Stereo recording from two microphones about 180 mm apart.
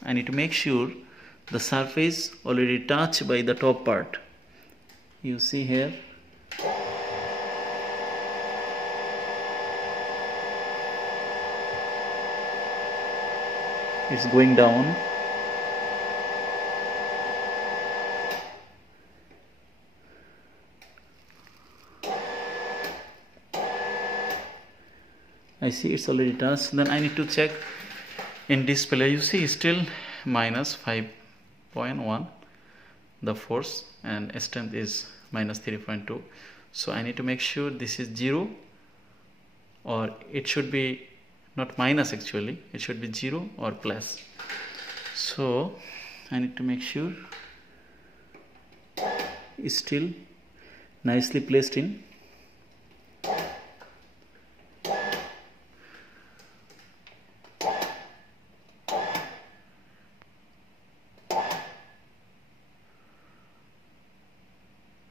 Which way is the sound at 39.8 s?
5° left (ahead or behind).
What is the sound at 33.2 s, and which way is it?
Speech, centre (ahead or behind).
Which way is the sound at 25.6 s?
25° right (ahead or behind).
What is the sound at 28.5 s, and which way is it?
Speech, 5° left (ahead or behind).